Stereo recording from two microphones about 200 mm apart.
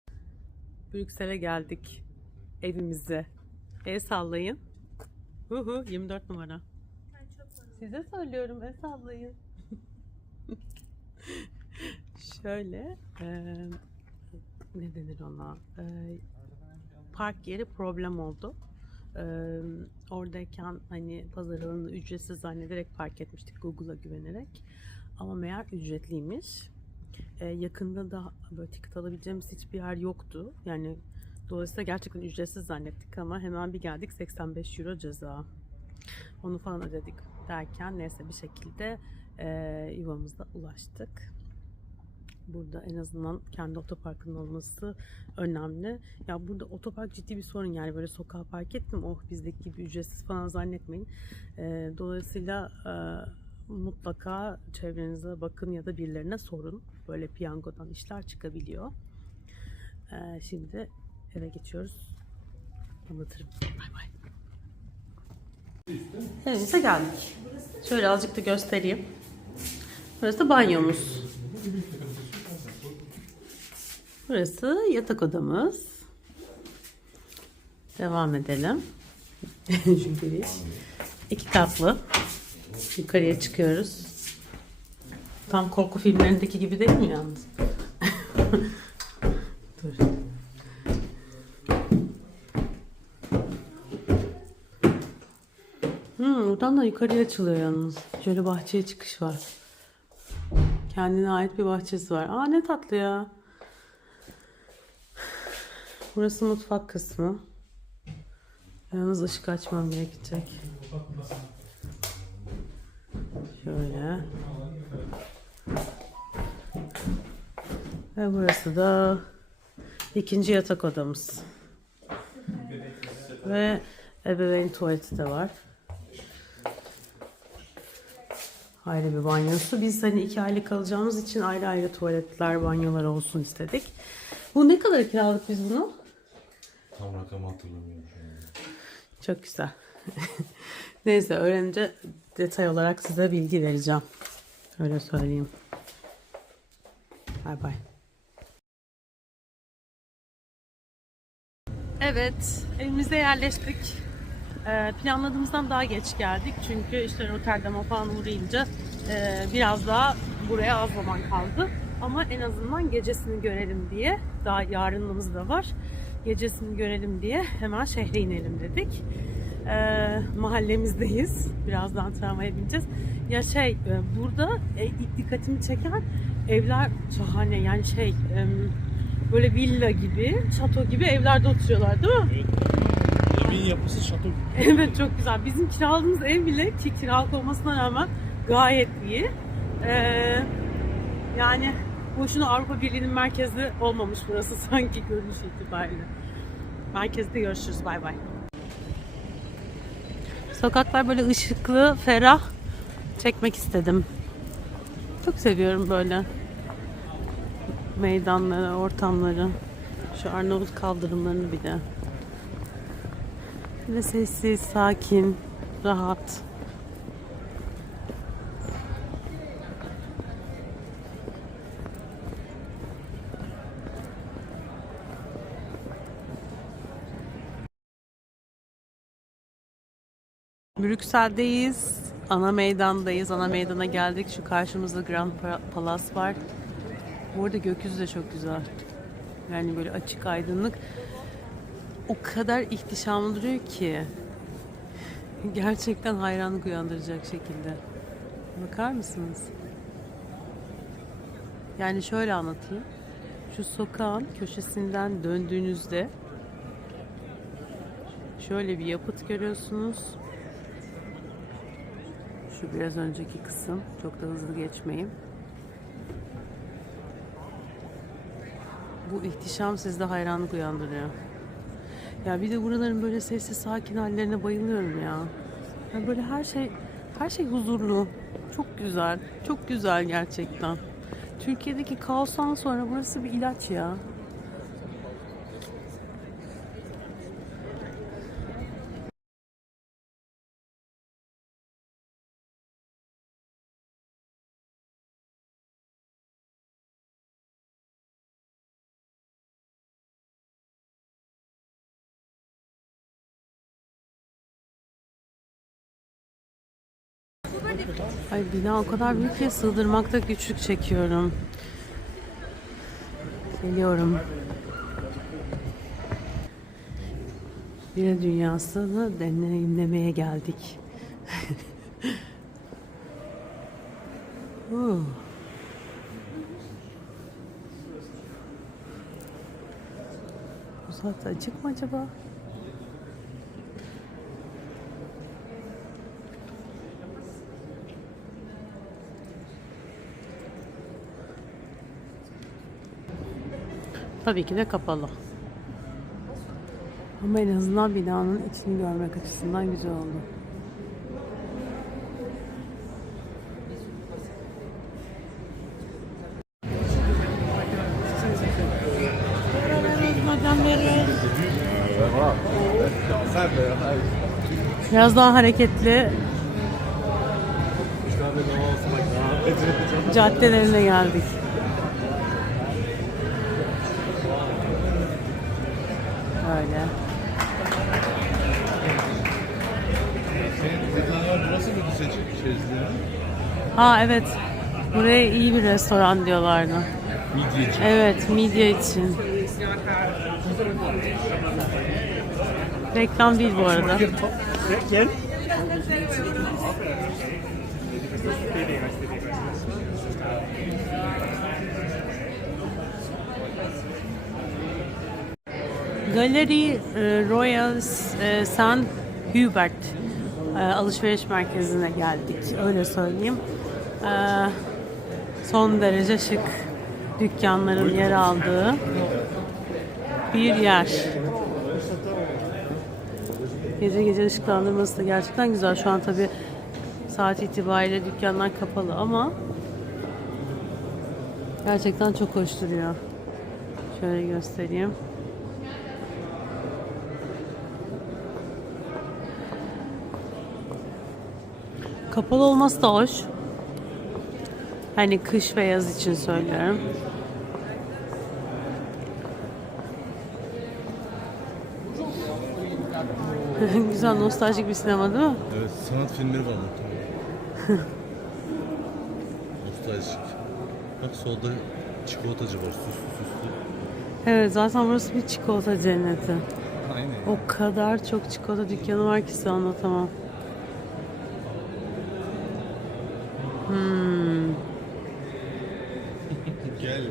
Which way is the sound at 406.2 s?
Centre (ahead or behind).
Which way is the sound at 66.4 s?
15° right (ahead or behind).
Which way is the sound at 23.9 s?
5° left (ahead or behind).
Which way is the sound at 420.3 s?
Centre (ahead or behind).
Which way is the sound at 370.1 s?
15° left (ahead or behind).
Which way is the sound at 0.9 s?
10° left (ahead or behind).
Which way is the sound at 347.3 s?
10° left (ahead or behind).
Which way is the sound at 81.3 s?
Centre (ahead or behind).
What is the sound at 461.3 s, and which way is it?
Speech, 60° right (ahead or behind).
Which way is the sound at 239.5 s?
10° left (ahead or behind).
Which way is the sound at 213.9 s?
15° right (ahead or behind).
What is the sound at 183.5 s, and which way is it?
Speech, 25° right (ahead or behind).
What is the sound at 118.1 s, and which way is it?
Speech, 10° left (ahead or behind).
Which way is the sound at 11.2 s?
Centre (ahead or behind).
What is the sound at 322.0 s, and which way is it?
A woman's voice, centre (ahead or behind).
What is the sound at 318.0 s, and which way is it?
A woman's voice, 5° right (ahead or behind).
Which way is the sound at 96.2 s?
Centre (ahead or behind).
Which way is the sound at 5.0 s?
15° left (ahead or behind).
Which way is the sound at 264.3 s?
10° left (ahead or behind).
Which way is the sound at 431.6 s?
25° left (ahead or behind).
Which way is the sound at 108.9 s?
Centre (ahead or behind).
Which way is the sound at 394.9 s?
20° left (ahead or behind).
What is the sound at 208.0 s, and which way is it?
Speech, 5° right (ahead or behind).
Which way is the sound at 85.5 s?
Centre (ahead or behind).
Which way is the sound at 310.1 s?
Centre (ahead or behind).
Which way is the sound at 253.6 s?
5° left (ahead or behind).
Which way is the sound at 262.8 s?
10° left (ahead or behind).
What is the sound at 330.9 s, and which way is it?
Speech, 15° left (ahead or behind).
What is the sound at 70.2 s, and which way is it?
A woman's voice, centre (ahead or behind).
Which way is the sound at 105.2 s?
10° left (ahead or behind).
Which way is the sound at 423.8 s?
10° right (ahead or behind).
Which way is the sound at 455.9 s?
60° right (ahead or behind).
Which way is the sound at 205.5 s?
5° right (ahead or behind).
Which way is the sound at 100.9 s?
Centre (ahead or behind).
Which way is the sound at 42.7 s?
5° left (ahead or behind).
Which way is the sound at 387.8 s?
Centre (ahead or behind).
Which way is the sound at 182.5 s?
25° left (ahead or behind).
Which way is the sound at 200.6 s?
5° right (ahead or behind).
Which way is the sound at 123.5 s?
Centre (ahead or behind).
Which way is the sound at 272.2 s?
Centre (ahead or behind).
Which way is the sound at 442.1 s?
5° right (ahead or behind).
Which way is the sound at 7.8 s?
Centre (ahead or behind).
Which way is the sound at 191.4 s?
15° left (ahead or behind).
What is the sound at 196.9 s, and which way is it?
Speech, 5° left (ahead or behind).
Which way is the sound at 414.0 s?
Centre (ahead or behind).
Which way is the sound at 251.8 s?
Centre (ahead or behind).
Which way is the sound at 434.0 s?
5° left (ahead or behind).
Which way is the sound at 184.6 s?
10° left (ahead or behind).